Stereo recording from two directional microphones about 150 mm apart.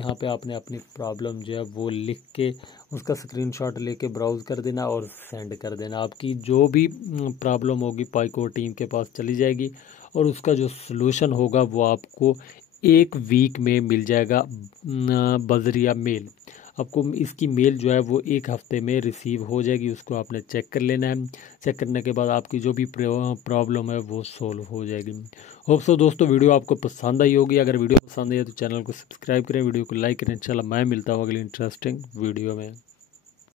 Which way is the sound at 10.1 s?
50° left (ahead or behind).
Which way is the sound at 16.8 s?
45° left (ahead or behind).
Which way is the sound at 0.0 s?
35° left (ahead or behind).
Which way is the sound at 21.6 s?
60° left (ahead or behind).